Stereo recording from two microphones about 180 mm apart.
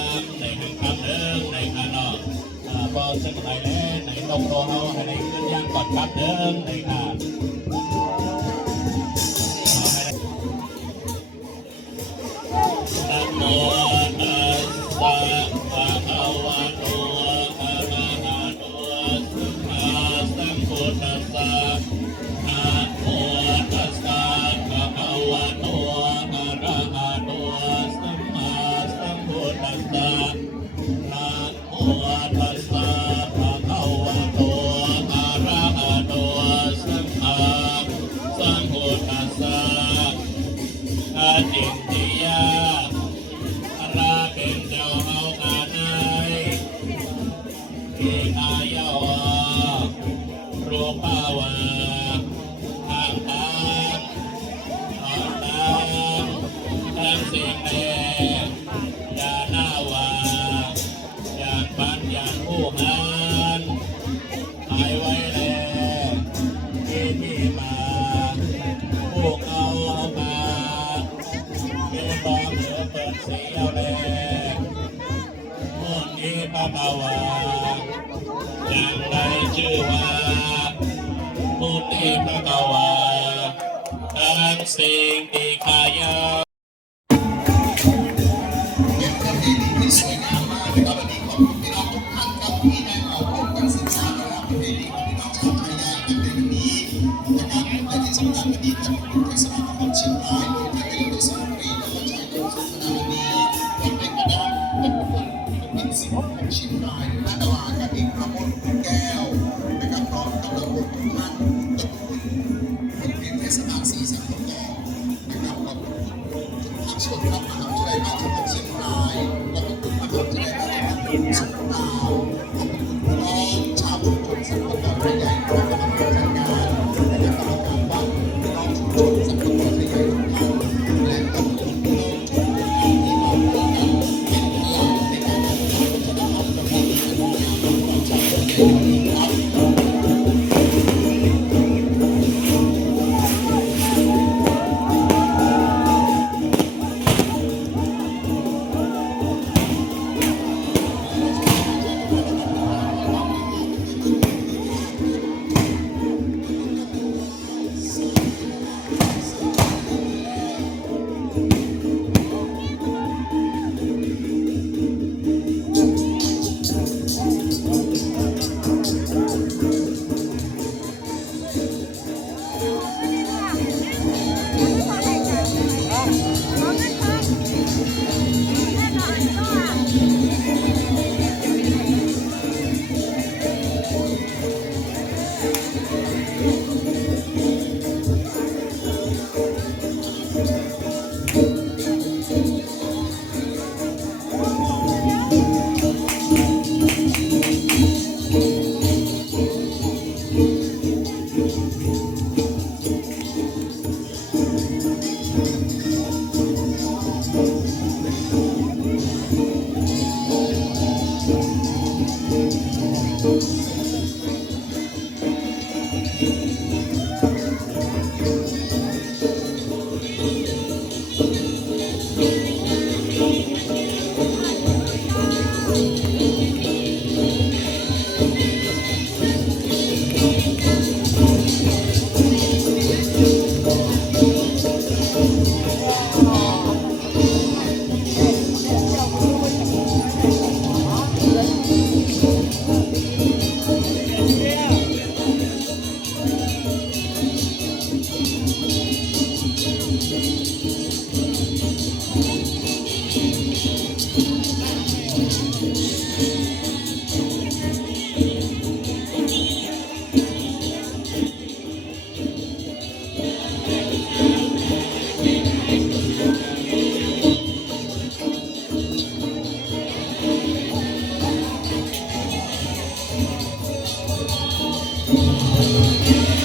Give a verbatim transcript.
ในหางคำเดิมในขานอกพอสึกไหนแล้วในตรงโตเอาให้ในขึ้นย่างกอดครับเดิมในขานะโมตัสสะภะคะวะโตอะระหะโตสัมมาสัมพุทธัสสะนะโมตัสสะภะคะวะโตอะระหะโตสัมมาสัมพุทธัสสะนะโมตัสสะภะคะวะโตอะระหะโตสัมมาสัมพุทธัสสะอะติติยาราเป็นเจ้าเฮากาไนเอกายาวารูปาวาทางตามทางตามทั้งสิ่งใดยาหน้าวายานปัญญาผู้หานหายไว้แล้วที่ที่มาพวกเอามาเมื่อตอนเหลือเปิดเสียวแล้วมุ่งนี้พระบาวาอย่างไรชื่อว่ามุ่งนี้พระบาวาทั้งสิ่งที่ขายาเป็นประเพณีที่สวยงามมากนะครับวันนี้ขอบคุณพี่น้องทุกท่านครับที่ได้มาร่วมกันศึกษานะครับประเพณีของพี่น้องชาวไทยใหญ่กันในวันนี้นะครับและที่สำคัญวันนี้ท่านผู้เทศบาลนครเชียงรายท่านนายกเทศมนตรีและก็ชายโยสุขนาวันนี้เป็นเป็นคณะเป็นคนเป็นสิ่งของเชียงรายและตลาดกระดิ่งประมวลแก้วนะครับพร้อมกับตำรวจทุกท่านตำรวจคนเป็นเทศบาลสี่สังคมนะครับขอบคุณภาคส่วนครับมหาวิทยาลัยราชภัฏเชียงรายขอบคุณมหาวิทยาลัยราชภัฏสุโขทัยขอบคุณพี่น้องชาวชุมชนสังคมไทยใหญ่และกรรมการจัดงานและกรรมการวัดพี่น้องชุมชนสังคมไทยใหญ่ทุกท่านและขอบคุณพี่น้องชุมชนที่มาร่วมกันเป็นพลังในการพัฒนาวัฒนธรรมประเพณีอันงดงามของชาวไทยใหญ่วันนี้ครับ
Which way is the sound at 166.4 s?
30° left (ahead or behind).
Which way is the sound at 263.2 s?
70° left (ahead or behind).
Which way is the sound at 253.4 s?
65° left (ahead or behind).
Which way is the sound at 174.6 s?
70° left (ahead or behind).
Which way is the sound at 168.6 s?
45° left (ahead or behind).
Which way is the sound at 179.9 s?
70° left (ahead or behind).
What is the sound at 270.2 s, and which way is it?
Music, 65° left (ahead or behind).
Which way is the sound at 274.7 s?
70° left (ahead or behind).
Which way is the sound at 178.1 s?
65° left (ahead or behind).